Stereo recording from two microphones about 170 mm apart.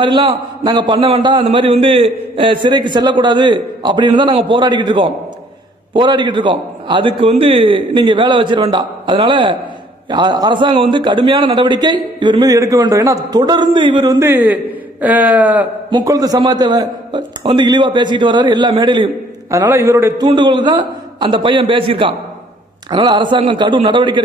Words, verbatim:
மாதிரிலாம் நாங்க பண்ண வேண்டாம், அந்த மாதிரி வந்து சிறைக்கு செல்லக்கூடாது அப்படின்னு தான் நாங்க போராடிக்கிட்டு இருக்கோம் போராடிக்கிட்டு இருக்கோம் அதுக்கு வந்து நீங்க வேலை வச்சிட வேண்டாம். அதனால அரசாங்கம் வந்து கடுமையான நடவடிக்கை இவர் மீது எடுக்க வேண்டும். ஏன்னா தொடர்ந்து இவர் வந்து முக்கொழுத்து சமூகத்தை வந்து இழிவா பேசிக்கிட்டு வர்றாரு எல்லா மேடையிலையும். அதனால இவருடைய தூண்டுகோல் தான் அந்த பையன் பேசியிருக்கான். அதனால அரசாங்கம் கடும் நடவடிக்கை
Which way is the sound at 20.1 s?
25° right (ahead or behind).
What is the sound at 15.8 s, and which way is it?
A man's voice, 25° right (ahead or behind).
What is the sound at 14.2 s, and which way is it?
A man's voice, 10° right (ahead or behind).